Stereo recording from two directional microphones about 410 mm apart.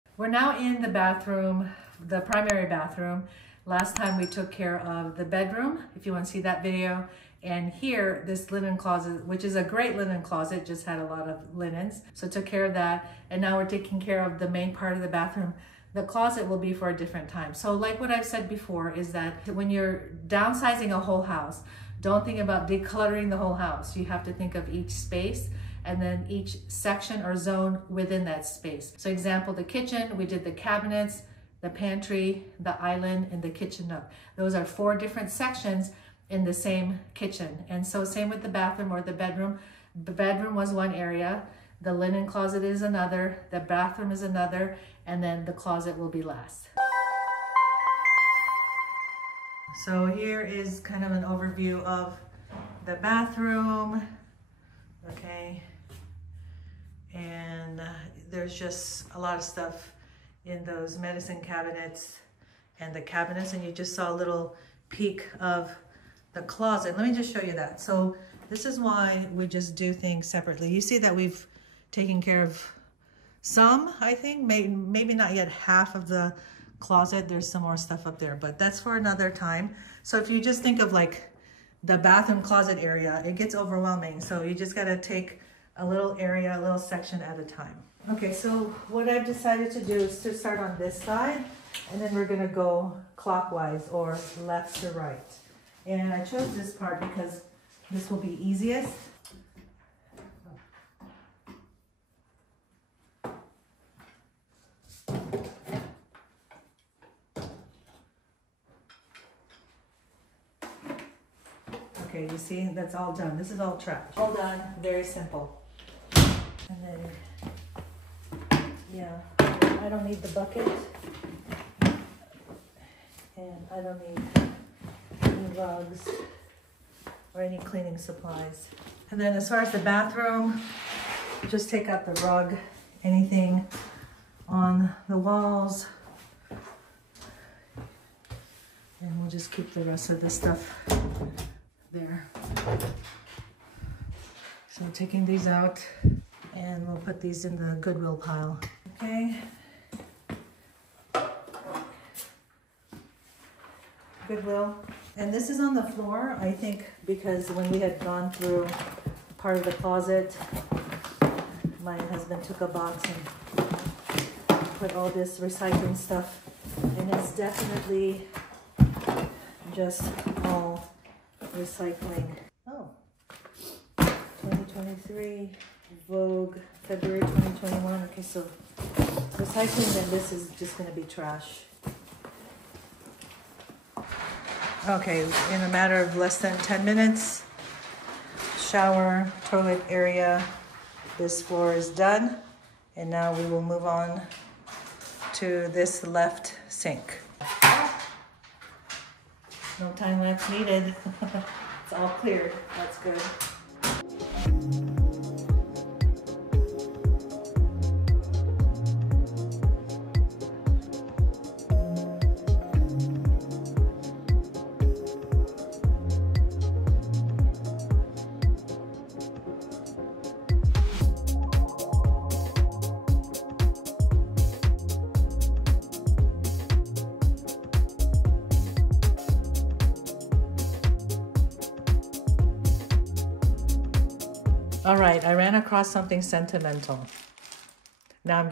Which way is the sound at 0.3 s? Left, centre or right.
Centre.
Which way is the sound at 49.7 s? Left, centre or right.
Centre.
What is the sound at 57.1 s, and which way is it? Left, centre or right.
A woman's voice, centre.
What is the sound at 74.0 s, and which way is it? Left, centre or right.
Speech, centre.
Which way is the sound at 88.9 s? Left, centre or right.
Centre.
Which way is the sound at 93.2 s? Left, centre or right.
Centre.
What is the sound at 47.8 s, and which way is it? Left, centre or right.
Music, centre.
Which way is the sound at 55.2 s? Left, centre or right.
Centre.